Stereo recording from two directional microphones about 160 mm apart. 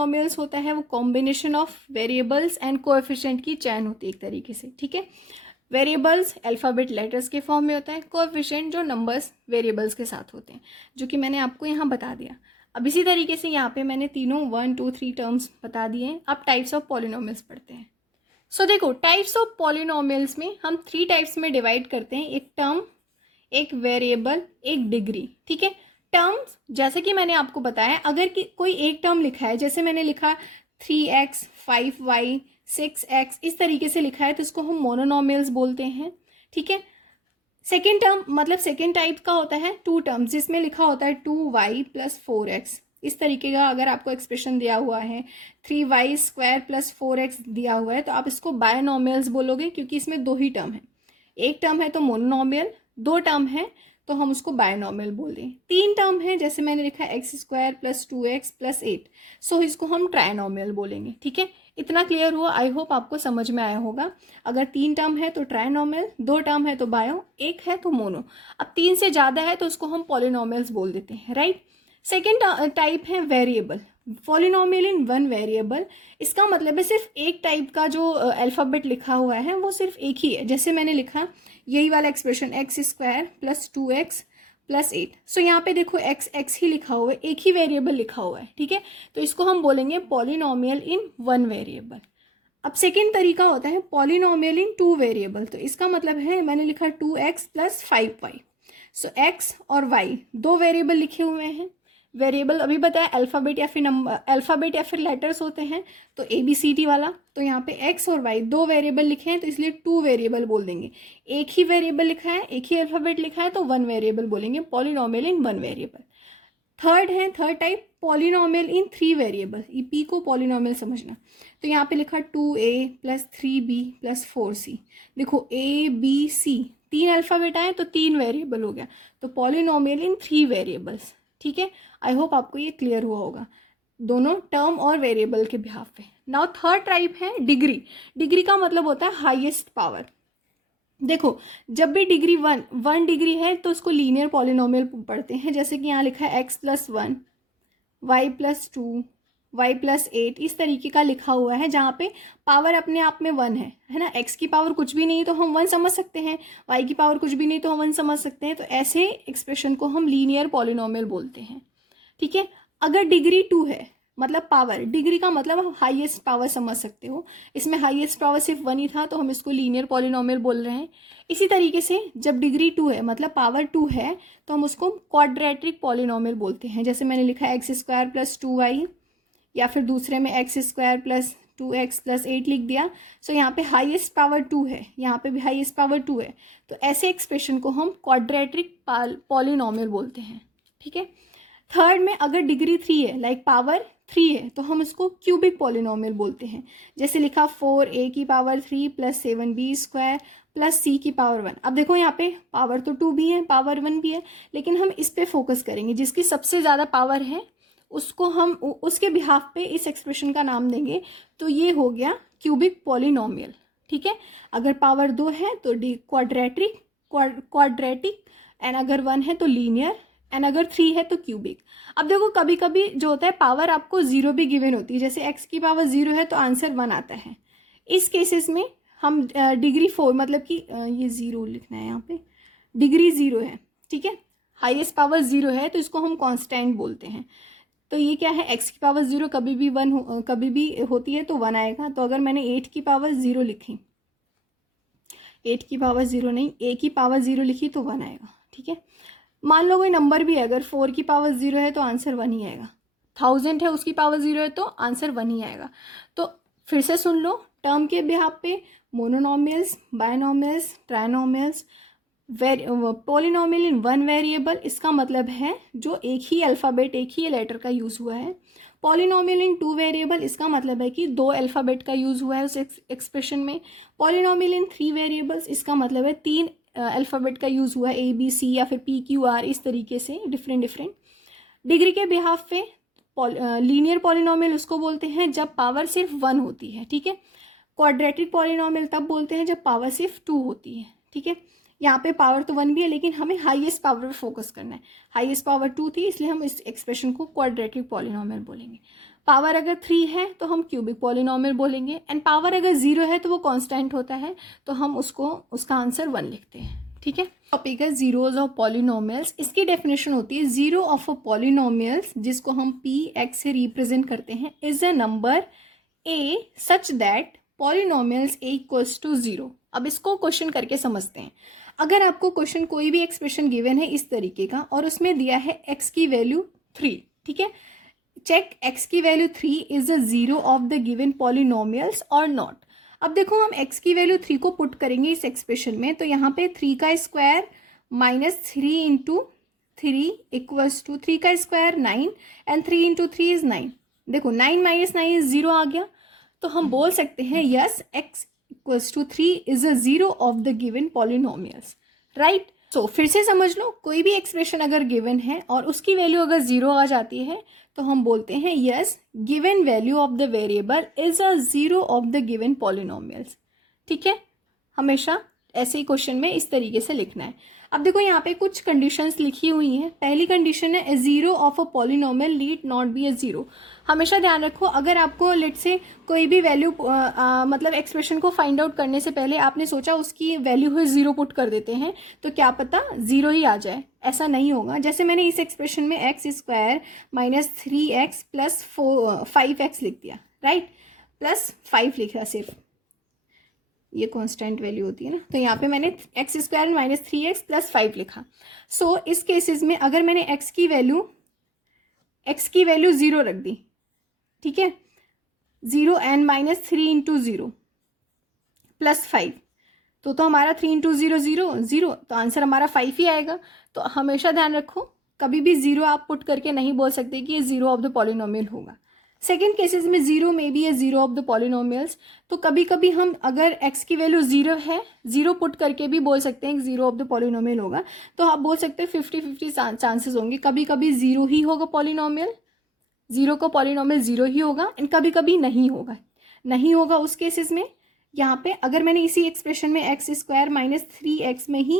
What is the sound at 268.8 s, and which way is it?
Speech, 55° right (ahead or behind).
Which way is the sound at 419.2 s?
45° right (ahead or behind).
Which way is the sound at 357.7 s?
55° right (ahead or behind).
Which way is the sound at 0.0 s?
40° right (ahead or behind).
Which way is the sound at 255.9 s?
30° right (ahead or behind).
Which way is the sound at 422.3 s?
45° right (ahead or behind).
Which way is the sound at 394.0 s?
55° right (ahead or behind).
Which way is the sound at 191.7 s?
45° right (ahead or behind).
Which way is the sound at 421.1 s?
35° right (ahead or behind).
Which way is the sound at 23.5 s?
40° right (ahead or behind).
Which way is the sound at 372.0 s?
45° right (ahead or behind).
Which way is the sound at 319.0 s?
35° right (ahead or behind).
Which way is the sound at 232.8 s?
40° right (ahead or behind).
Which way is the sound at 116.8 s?
50° right (ahead or behind).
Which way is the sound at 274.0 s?
50° right (ahead or behind).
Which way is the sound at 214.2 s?
45° right (ahead or behind).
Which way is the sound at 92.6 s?
50° right (ahead or behind).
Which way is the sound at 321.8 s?
55° right (ahead or behind).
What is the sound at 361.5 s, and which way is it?
Speech, 50° right (ahead or behind).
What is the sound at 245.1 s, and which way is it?
A woman's voice, 40° right (ahead or behind).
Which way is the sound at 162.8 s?
45° right (ahead or behind).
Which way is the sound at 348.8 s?
60° right (ahead or behind).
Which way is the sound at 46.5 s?
50° right (ahead or behind).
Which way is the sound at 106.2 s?
55° right (ahead or behind).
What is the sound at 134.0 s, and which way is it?
Speech, 55° right (ahead or behind).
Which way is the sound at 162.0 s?
35° right (ahead or behind).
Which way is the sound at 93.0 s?
60° right (ahead or behind).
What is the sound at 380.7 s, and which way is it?
A woman's voice, 35° right (ahead or behind).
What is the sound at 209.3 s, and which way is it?
A woman's voice, 45° right (ahead or behind).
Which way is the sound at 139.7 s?
45° right (ahead or behind).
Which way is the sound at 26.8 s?
35° right (ahead or behind).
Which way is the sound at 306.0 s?
25° right (ahead or behind).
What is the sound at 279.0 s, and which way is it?
A woman's voice, 35° right (ahead or behind).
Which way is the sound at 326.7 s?
40° right (ahead or behind).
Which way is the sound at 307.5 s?
50° right (ahead or behind).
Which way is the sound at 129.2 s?
55° right (ahead or behind).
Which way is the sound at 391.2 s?
50° right (ahead or behind).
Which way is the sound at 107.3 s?
55° right (ahead or behind).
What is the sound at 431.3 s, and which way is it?
A woman's voice, 30° right (ahead or behind).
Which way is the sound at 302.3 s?
35° right (ahead or behind).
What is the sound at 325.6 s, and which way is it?
A woman's voice, 55° right (ahead or behind).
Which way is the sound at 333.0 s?
55° right (ahead or behind).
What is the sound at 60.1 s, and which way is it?
Speech, 40° right (ahead or behind).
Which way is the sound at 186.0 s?
45° right (ahead or behind).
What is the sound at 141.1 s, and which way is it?
A woman's voice, 45° right (ahead or behind).